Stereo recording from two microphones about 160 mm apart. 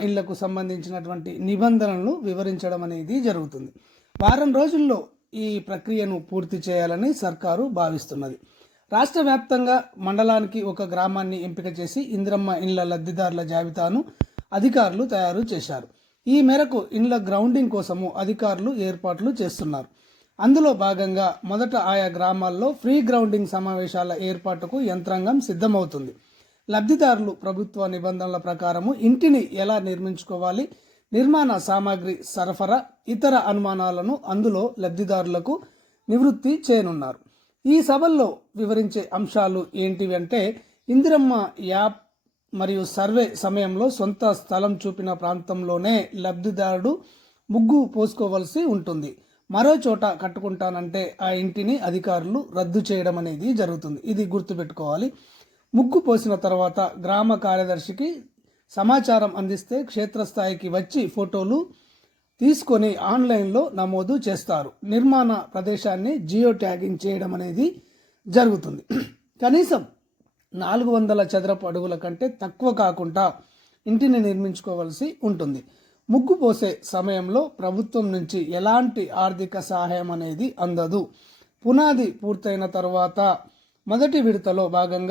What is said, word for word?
ఇళ్లకు సంబంధించినటువంటి నిబంధనలను వివరించడం అనేది జరుగుతుంది. వారం రోజుల్లో ఈ ప్రక్రియను పూర్తి చేయాలని సర్కారు భావిస్తున్నది. రాష్ట్ర వ్యాప్తంగా మండలానికి ఒక గ్రామాన్ని ఎంపిక చేసి ఇందిరమ్మ ఇండ్ల లబ్ధిదారుల జాబితాను అధికారులు తయారు చేశారు. ఈ మేరకు ఇండ్ల గ్రౌండింగ్ కోసము అధికారులు ఏర్పాట్లు చేస్తున్నారు. అందులో భాగంగా మొదట ఆయా గ్రామాల్లో ఫ్రీ గ్రౌండింగ్ సమావేశాల ఏర్పాటుకు యంత్రాంగం సిద్ధమవుతుంది. లబ్ధిదారులు ప్రభుత్వ నిబంధనల ప్రకారము ఇంటిని ఎలా నిర్మించుకోవాలి, నిర్మాణ సామాగ్రి సరఫరా, ఇతర అనుమానాలను అందులో లబ్ధిదారులకు నివృత్తి చేయనున్నారు. ఈ సభల్లో వివరించే అంశాలు ఏంటివి అంటే, ఇందిరమ్మ యాప్ మరియు సర్వే సమయంలో సొంత స్థలం చూపిన ప్రాంతంలోనే లబ్ధిదారుడు ముగ్గు పోసుకోవలసి ఉంటుంది. మరో చోట కట్టుకుంటానంటే ఆ ఇంటిని అధికారులు రద్దు చేయడం అనేది జరుగుతుంది. ఇది గుర్తుపెట్టుకోవాలి. ముగ్గు పోసిన తర్వాత గ్రామ కార్యదర్శికి సమాచారం అందిస్తే క్షేత్రస్థాయికి వచ్చి ఫోటోలు తీసుకొని ఆన్లైన్లో నమోదు చేస్తారు. నిర్మాణ ప్రదేశాన్ని జియో ట్యాగింగ్ చేయడం అనేది జరుగుతుంది. కనీసం నాలుగు వందల చదరపు అడుగుల కంటే తక్కువ కాకుండా ఇంటిని నిర్మించుకోవాల్సి ఉంటుంది. ముగ్గు పోసే సమయంలో ప్రభుత్వం నుంచి ఎలాంటి ఆర్థిక సహాయం అనేది అందదు. పునాది పూర్తయిన తర్వాత మొదటి విడతలో భాగంగా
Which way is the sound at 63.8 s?
30° right (ahead or behind).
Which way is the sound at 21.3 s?
25° right (ahead or behind).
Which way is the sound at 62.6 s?
30° right (ahead or behind).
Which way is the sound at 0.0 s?
35° right (ahead or behind).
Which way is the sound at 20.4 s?
25° right (ahead or behind).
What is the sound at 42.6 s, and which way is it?
Speech, 30° right (ahead or behind).